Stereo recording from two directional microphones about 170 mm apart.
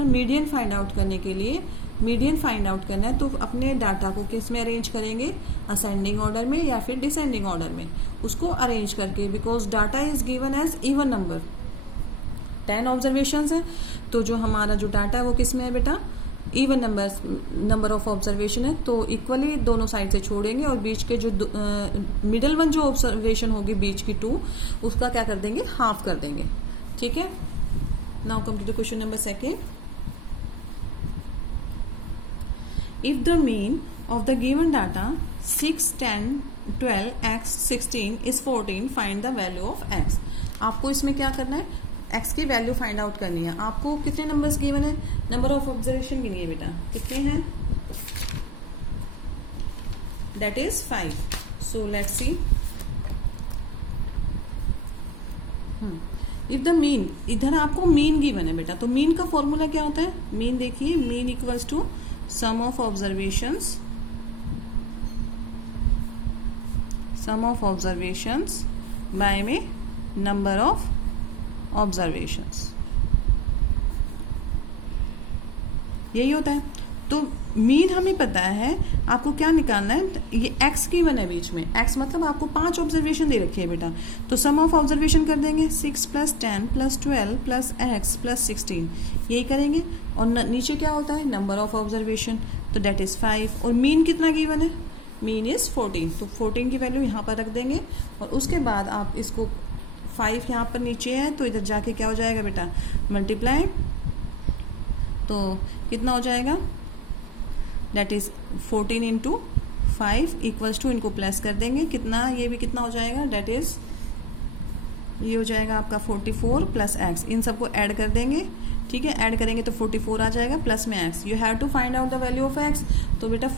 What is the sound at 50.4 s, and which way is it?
A woman's voice, 35° left (ahead or behind).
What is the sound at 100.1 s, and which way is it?
A woman's voice, 35° left (ahead or behind).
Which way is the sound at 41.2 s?
25° left (ahead or behind).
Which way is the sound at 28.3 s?
35° left (ahead or behind).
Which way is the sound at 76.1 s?
45° left (ahead or behind).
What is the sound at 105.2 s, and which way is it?
A woman's voice, 50° left (ahead or behind).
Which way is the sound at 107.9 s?
45° left (ahead or behind).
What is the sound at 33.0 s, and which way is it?
A woman's voice, 45° left (ahead or behind).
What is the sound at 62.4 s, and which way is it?
A woman's voice, 45° left (ahead or behind).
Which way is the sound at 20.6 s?
30° left (ahead or behind).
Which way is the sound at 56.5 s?
25° left (ahead or behind).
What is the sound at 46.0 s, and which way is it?
Speech, 45° left (ahead or behind).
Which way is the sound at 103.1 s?
45° left (ahead or behind).